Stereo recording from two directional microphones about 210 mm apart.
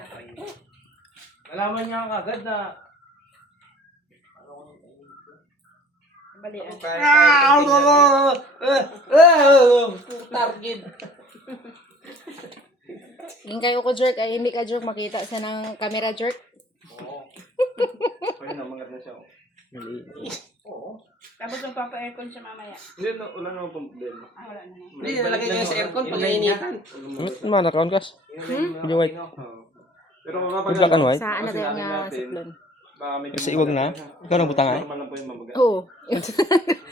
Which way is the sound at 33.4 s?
35° left (ahead or behind).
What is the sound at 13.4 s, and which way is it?
Speech, 20° left (ahead or behind).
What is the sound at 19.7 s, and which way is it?
Speech, 15° left (ahead or behind).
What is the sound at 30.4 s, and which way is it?
Speech, 20° left (ahead or behind).